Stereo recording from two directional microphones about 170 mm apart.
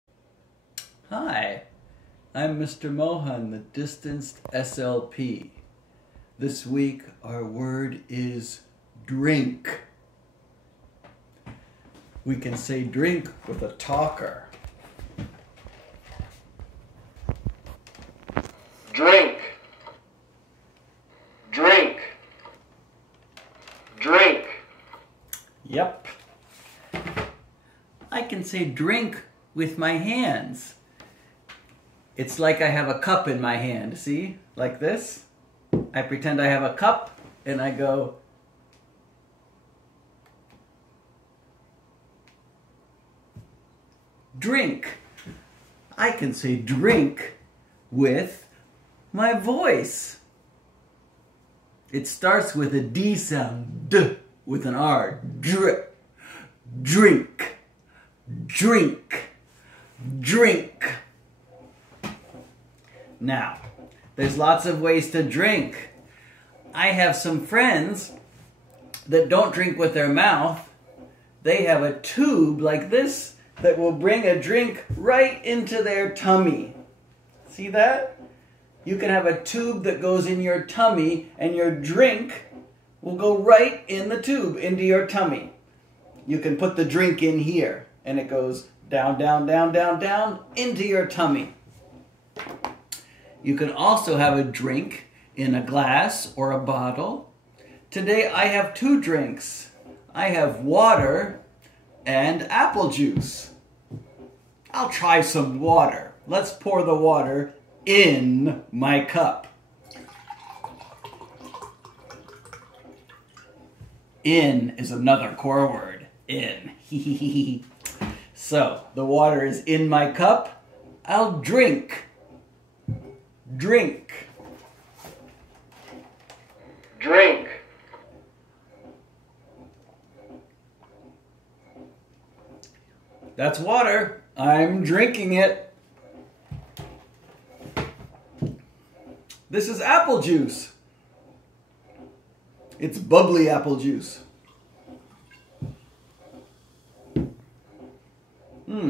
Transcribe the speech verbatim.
Hi, I'm Mister Mohan, the distanced S L P. This week our word is drink. We can say drink with a talker. Drink. Drink. Drink. Yep. I can say drink with my hands. It's like I have a cup in my hand, see? Like this. I pretend I have a cup and I go, drink. I can say drink with my voice. It starts with a D sound, D, with an R, dr, drink, drink, drink. Now, there's lots of ways to drink. I have some friends that don't drink with their mouth. They have a tube like this that will bring a drink right into their tummy. See that? You can have a tube that goes in your tummy and your drink will go right in the tube into your tummy. You can put the drink in here and it goes down, down, down, down, down into your tummy. You can also have a drink in a glass or a bottle. Today I have two drinks. I have water and apple juice. I'll try some water. Let's pour the water in my cup. In is another core word. In. So, the water is in my cup. I'll drink. Drink. Drink. That's water. I'm drinking it. This is apple juice. It's bubbly apple juice. Hmm.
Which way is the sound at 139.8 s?
15° left (ahead or behind).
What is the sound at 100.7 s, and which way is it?
Speech, 10° left (ahead or behind).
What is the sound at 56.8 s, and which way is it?
Speech, 15° left (ahead or behind).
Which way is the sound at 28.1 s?
10° left (ahead or behind).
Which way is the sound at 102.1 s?
5° left (ahead or behind).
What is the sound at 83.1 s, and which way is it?
Speech, 5° left (ahead or behind).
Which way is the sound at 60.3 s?
10° left (ahead or behind).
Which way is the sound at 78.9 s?
10° left (ahead or behind).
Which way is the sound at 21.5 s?
20° left (ahead or behind).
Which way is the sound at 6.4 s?
20° left (ahead or behind).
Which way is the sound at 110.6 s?
10° right (ahead or behind).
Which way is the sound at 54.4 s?
15° left (ahead or behind).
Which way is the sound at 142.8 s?
5° left (ahead or behind).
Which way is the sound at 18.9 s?
20° left (ahead or behind).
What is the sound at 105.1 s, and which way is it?
Speech, 10° left (ahead or behind).